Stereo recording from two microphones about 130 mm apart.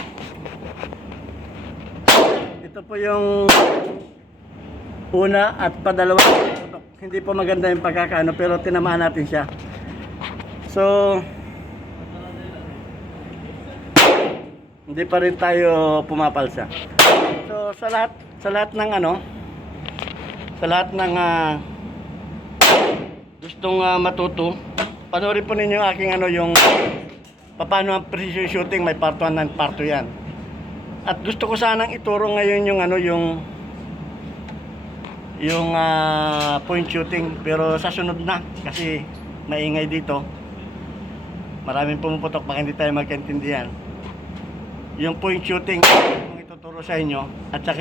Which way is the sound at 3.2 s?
15° left (ahead or behind).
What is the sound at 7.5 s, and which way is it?
Speech, centre (ahead or behind).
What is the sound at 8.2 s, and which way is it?
Speech, 15° left (ahead or behind).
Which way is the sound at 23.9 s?
Centre (ahead or behind).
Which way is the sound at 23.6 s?
Centre (ahead or behind).